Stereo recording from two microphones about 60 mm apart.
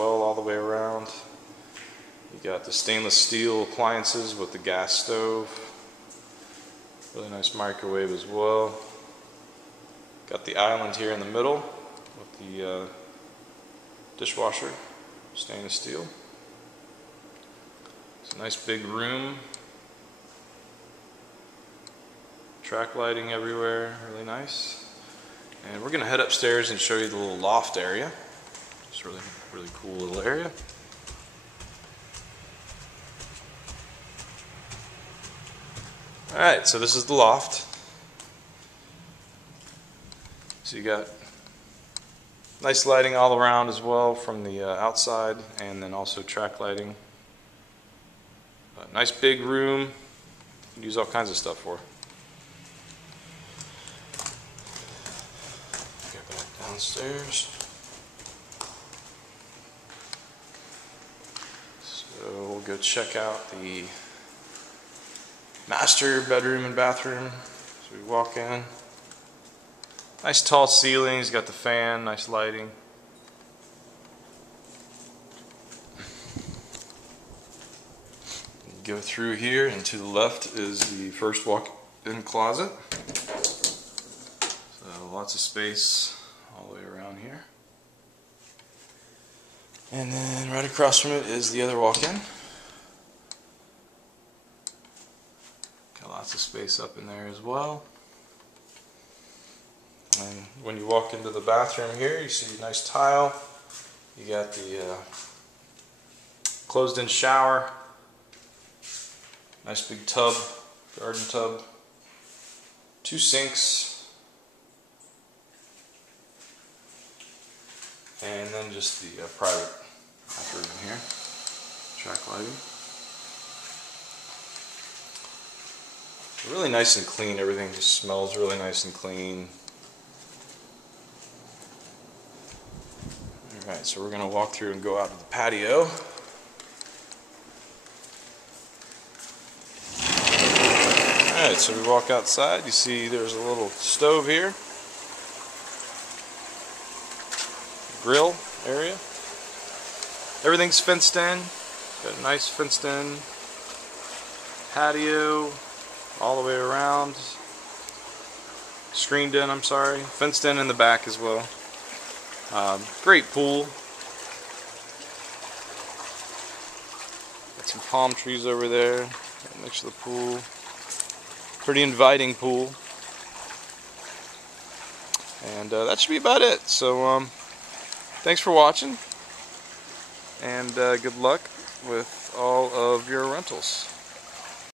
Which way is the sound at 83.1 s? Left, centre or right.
Centre.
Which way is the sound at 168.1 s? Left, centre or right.
Right.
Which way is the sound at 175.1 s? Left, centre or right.
Centre.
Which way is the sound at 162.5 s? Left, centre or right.
Centre.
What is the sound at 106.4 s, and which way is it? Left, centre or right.
Speech, centre.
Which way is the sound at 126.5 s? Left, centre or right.
Centre.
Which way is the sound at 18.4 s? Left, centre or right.
Centre.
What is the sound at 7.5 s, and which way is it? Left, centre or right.
Speech, centre.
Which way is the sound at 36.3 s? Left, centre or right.
Centre.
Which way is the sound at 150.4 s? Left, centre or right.
Centre.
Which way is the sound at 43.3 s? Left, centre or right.
Centre.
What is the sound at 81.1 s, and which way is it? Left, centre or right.
Speech, left.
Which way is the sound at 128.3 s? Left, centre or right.
Centre.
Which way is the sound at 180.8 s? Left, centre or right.
Centre.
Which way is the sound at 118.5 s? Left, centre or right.
Centre.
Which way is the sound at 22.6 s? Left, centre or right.
Centre.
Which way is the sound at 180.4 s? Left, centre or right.
Right.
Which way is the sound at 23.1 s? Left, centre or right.
Centre.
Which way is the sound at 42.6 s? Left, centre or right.
Centre.